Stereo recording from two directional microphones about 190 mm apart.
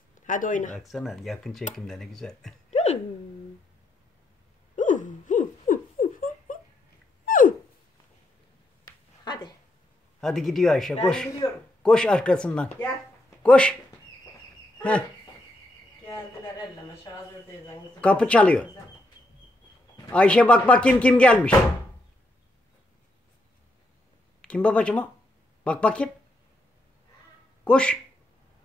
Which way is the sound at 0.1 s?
45° left (ahead or behind).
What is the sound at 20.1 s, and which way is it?
Speech, 5° left (ahead or behind).